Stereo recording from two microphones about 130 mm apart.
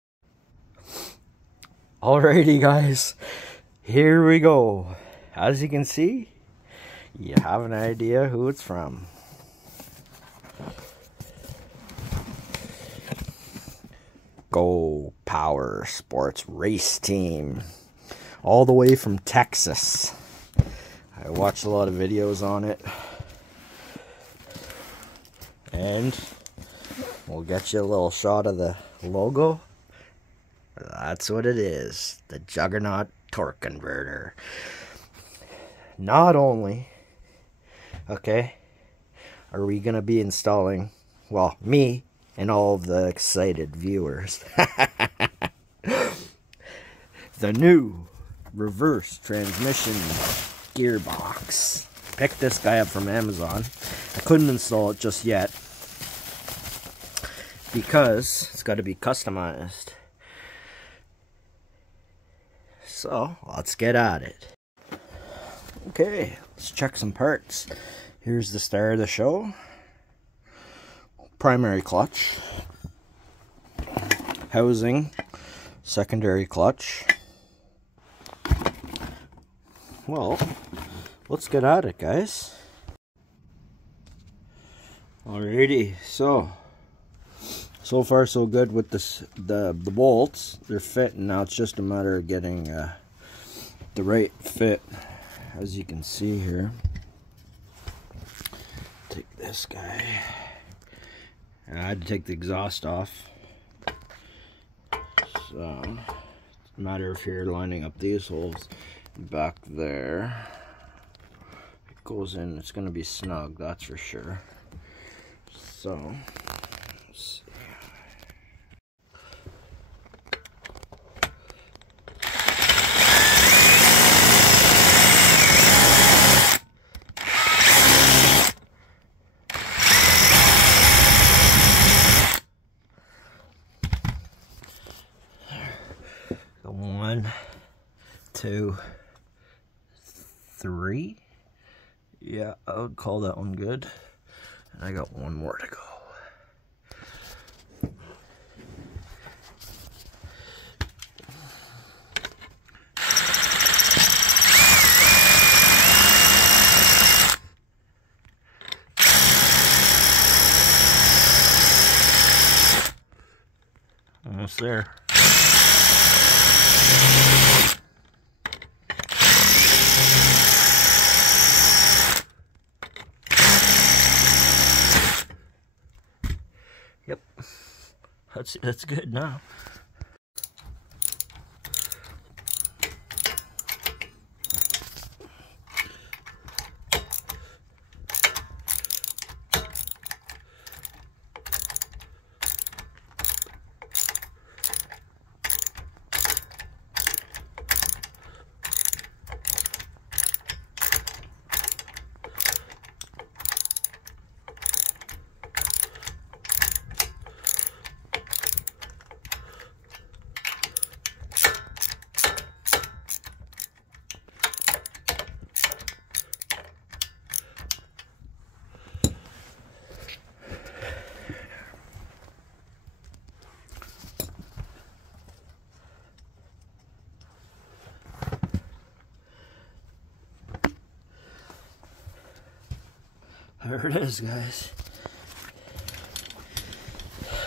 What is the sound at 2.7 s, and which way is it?
Speech, 20° left (ahead or behind).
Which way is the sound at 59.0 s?
5° right (ahead or behind).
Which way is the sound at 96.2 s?
40° left (ahead or behind).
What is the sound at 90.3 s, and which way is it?
Speech, 55° left (ahead or behind).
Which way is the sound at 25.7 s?
40° left (ahead or behind).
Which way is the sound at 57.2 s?
Centre (ahead or behind).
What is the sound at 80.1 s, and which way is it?
Speech, 10° left (ahead or behind).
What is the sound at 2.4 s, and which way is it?
Speech, 10° left (ahead or behind).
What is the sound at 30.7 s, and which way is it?
Speech, centre (ahead or behind).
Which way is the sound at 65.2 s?
5° left (ahead or behind).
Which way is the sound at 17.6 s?
35° left (ahead or behind).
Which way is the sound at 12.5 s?
90° left.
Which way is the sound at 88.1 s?
30° left (ahead or behind).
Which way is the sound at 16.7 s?
20° left (ahead or behind).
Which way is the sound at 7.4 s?
5° left (ahead or behind).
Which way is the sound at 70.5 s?
Centre (ahead or behind).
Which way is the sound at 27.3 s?
35° left (ahead or behind).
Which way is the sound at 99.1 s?
35° left (ahead or behind).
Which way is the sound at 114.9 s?
30° left (ahead or behind).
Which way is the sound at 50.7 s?
25° left (ahead or behind).